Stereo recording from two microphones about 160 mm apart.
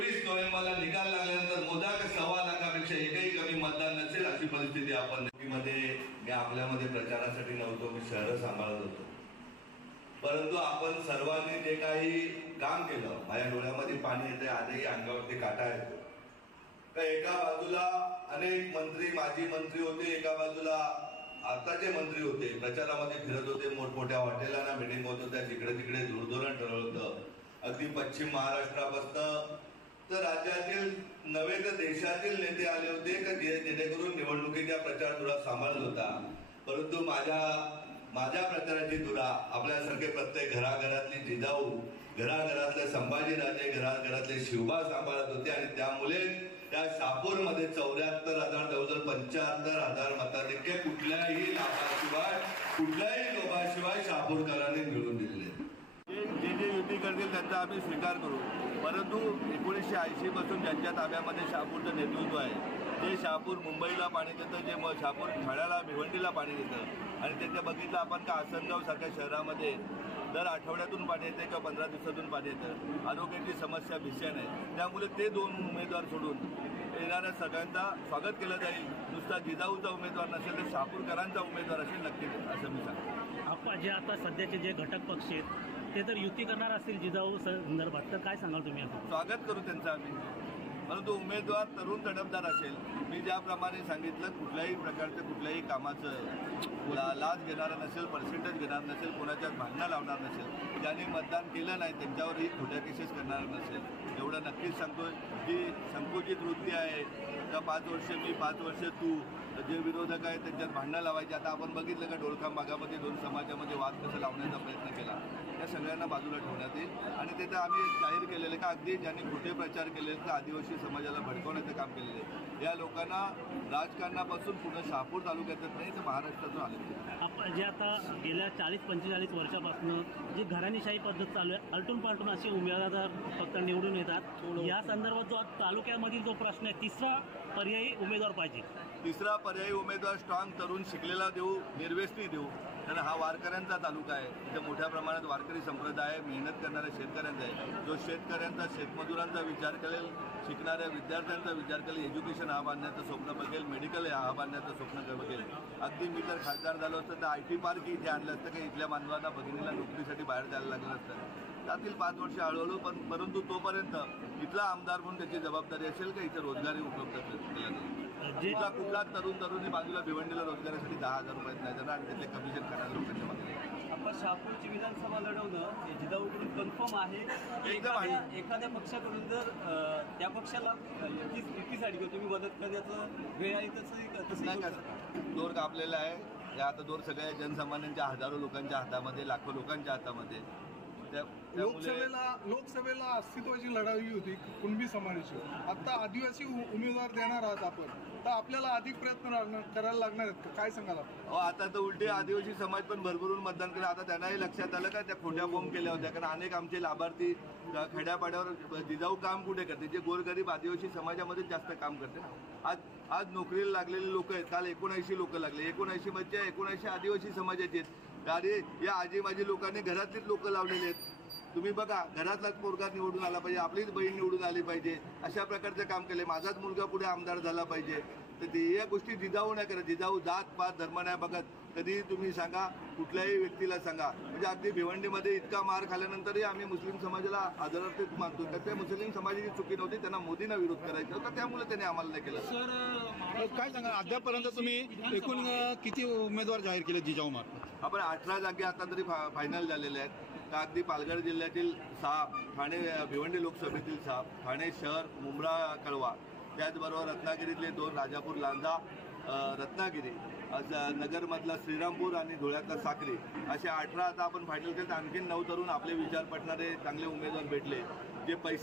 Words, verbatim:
वीस नोव्हेंबरला निकाल लागल्यानंतर मोदक सव्वा लाखापेक्षा एकही कमी मतदान नसेल अशी परिस्थिती आपण मध्ये मी आपल्यामध्ये प्रचारासाठी नव्हतो, मी शहर सांभाळत होतो. परंतु आपण सर्वांनी जे काही काम केलं, माझ्या डोळ्यामध्ये पाणी येते, आजही अंगावरती काटा येतो. तर एका बाजूला अनेक मंत्री माजी मंत्री होते, एका बाजूला आताचे मंत्री होते, प्रचारामध्ये फिरत होते, मोठमोठ्या हॉटेलांना मिटिंग होत होत्या, तिकडे तिकडे धुरधोरण ठरवलं होतं. अगदी पश्चिम महाराष्ट्रापासून तर राज्यातील नव्हे तर देशातील नेते आले होते का जे जेणेकरून निवडणुकीच्या प्रचार धुरा सांभाळत होता. परंतु माझ्या माझ्या प्रचाराची धुरा आपल्यासारखे प्रत्येक घराघरातली जिजाऊ, घराघरातले संभाजीराजे, घराघरातले शिवबा सांभाळत होते. आणि त्यामुळे त्या शापूरमध्ये चौऱ्याहत्तर हजार जवळजवळ पंच्याहत्तर हजार मताधिक्य कुठल्याही लाभाशिवाय कुठल्याही लोभाशिवाय शापूरकरांनी मिळवून दिलेले. जे जे युती करतील त्यांचा आम्ही स्वीकार करू. परंतु एकोणीसशे ऐंशी पासून ज्यांच्या ताब्यामध्ये शहापूरचं नेतृत्व आहे, जे शहापूर मुंबईला पाणी देतं, जे मग शहापूर ठाण्याला भिवंडीला पाणी देतं, आणि त्याच्या बघितलं आपण का आसनगाव सारख्या शहरामध्ये दर आठवड्यातून पाणी येते किंवा पंधरा दिवसातून पाणी येतं, आरोग्याची समस्या भीषण आहे. त्यामुळे ते दोन उमेदवार सोडून येणाऱ्या सगळ्यांचा स्वागत केलं जाईल. नुसता जिजाऊचा उमेदवार नसेल तर शहापूरकरांचा उमेदवार असेल नक्कीच, असं मी सांगतो. आपण जे आता सध्याचे जे घटक पक्ष आहेत ते तर युती करणार असतील जिजाऊ संदर्भात, तर काय सांगाल तुम्ही? आता स्वागत करू त्यांचं आम्ही. परंतु उमेदवार तरुण तडफदार असेल. मी ज्याप्रमाणे सांगितलं, कुठल्याही प्रकारचं कुठल्याही कामाचं ला लाच घेणारा नसेल, पर्सेंटेज घेणार नसेल, कोणाच्यात भांडणं लावणार नसेल, ज्यांनी मतदान केलं नाही त्यांच्यावरही खोट्या केसेस करणार नसेल, एवढं नक्कीच सांगतोय. जी संकुचित वृत्ती आहे का पाच वर्ष मी पाच वर्ष तू, जे विरोधक आहेत त्यांच्यात भांडणं लावायचे. आता आपण बघितलं का डोळखाम भागामध्ये दोन समाजामध्ये वाद कसं लावण्याचा प्रयत्न केला, त्या सगळ्यांना बाजूला ठेवण्यात येईल. आणि ते तर आम्ही जाहीर केलेलं का अगदी ज्यांनी खोटे प्रचार केले तर आदिवासी समाजाला भडकवण्याचं काम केलेलं आहे, या लोकांना राजकारणापासून पुन्हा शहापूर तालुक्यातच नाही तर महाराष्ट्रातून आले. आपण जे आता गेल्या चाळीस पंचेचाळीस वर्षापासून जी घराणीशाही पद्धत चालू आहे, आलटून पालटून असे उमेदवार फक्त निवडून येतात, या संदर्भात जो तालुक्यामधील जो प्रश्न आहे, तिसरा पर्यायी उमेदवार पाहिजे. तिसरा पर्यायी उमेदवार स्ट्रॉंग तरुण शिकलेला देऊ, निर्व्यसनी देऊ. कारण हा वारकऱ्यांचा तालुका आहे, इथे मोठ्या प्रमाणात वारकरी संप्रदाय मेहनत करणाऱ्या शेतकऱ्यांचा आहे, जो शेतकऱ्यांचा शेतमजुरांचा विचार करेल, शिकणाऱ्या विद्यार्थ्यांचा विचार करेल, एज्युकेशन हा बांधण्याचं स्वप्न बघेल, मेडिकल हा बांधण्याचं स्वप्न बघेल. अगदी मी जर खासदार झालो असतं तर आय टी पार्क इथे आणलं असतं का इथल्या मानवांना भगिनीला नोकरीसाठी बाहेर जायला लागलं असतं. त्यातील पाच वर्ष हळूहळू पण परंतु तोपर्यंत इथला आमदार म्हणून त्याची जबाबदारी असेल का इथे रोजगारी उपलब्ध केला जाईल. कुठला कुठला तरुण तरुणी बाजूला भिवंडीला रोजगारासाठी दहा हजार रुपयात नाही जाणार आणि त्याचे कमिशन करणाऱ्या लोकांच्या मागे. आपण शहापूरची विधानसभा लढवणं जिजाऊकडून कन्फर्म आहे. एकदम एखाद्या पक्षाकडून जर त्या पक्षाला युतीसाठी किंवा तुम्ही मदत करण्याचं वेळ आहे तसं तसं नाही का दोर कापलेला आहे. या आता दोर सगळ्या जनसामान्यांच्या हजारो लोकांच्या हातामध्ये, लाखो लोकांच्या हातामध्ये. लोकसभेला लोकसभेला अस्तित्वाची लढाई होती कुणबी समाजाची, आता आदिवासी उमेदवार देणार आहात आपण, तर आपल्याला अधिक प्रयत्न करायला लागणार आहेत का, काय सांगाल आपण? आता तर उलटे आदिवासी समाज पण भरभरून मतदान केलं. आता त्यांनाही लक्षात आलं का त्या खोट्या बॉम्ब केल्या होत्या, कारण अनेक आमचे लाभार्थी खेड्यापाड्यावर जिजाऊ काम कुठे करते, जे गोरगरीब आदिवासी समाजामध्ये जास्त काम करते. आज आज नोकरीला लागलेले लोक आहेत, काल एकोणऐंशी लोक लागले, एकोणऐंशी म्हणजे एकोणऐंशी आदिवासी समाजाचे आहेत. गाडी या आजी माझी लोकांनी घरातलीच लोक लावलेले आहेत. तुम्ही बघा, घरातलाच पोरगा निवडून आला पाहिजे, आपलीच बहीण निवडून आली पाहिजे, अशा प्रकारचं काम केले. माझाच मुलगा पुढे आमदार झाला पाहिजे. तर ते या गोष्टी जिजाऊ नाही करत. जिजाऊ जात पात धर्म नाही बघत. कधी तुम्ही सांगा, कुठल्याही व्यक्तीला सांगा, म्हणजे अगदी भिवंडीमध्ये इतका मार खाल्यानंतरही आम्ही मुस्लिम समाजाला आदरार्थीच मानतो. तर त्या मुस्लिम समाजाची चुकी नव्हती, त्यांना मोदींना विरोध करायचा होता, त्यामुळे त्यांनी आम्हाला नाही केलं. सर काय सांगा, अद्यापर्यंत तुम्ही एकूण किती उमेदवार जाहीर केले जिजाऊ मार्फत? आपण अठरा जागे आता तरी फा फायनल झालेले आहेत. तर अगदी पालघर जिल्ह्यातील सहा, ठाणे भिवंडी लोकसभेतील सहा, ठाणे शहर, मुंब्रा कळवा, त्याचबरोबर रत्नागिरीतले दोन, राजापूर लांजा रत्नागिरी, नगरमधला श्रीरामपूर आणि धुळ्यातला साक्री, असे अठरा आता आपण फायनल केले. आणखी नऊ तरुण आपले विचार पटणारे चांगले उमेदवार भेटले, जे पैसे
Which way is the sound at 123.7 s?
10° left (ahead or behind).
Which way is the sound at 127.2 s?
60° right (ahead or behind).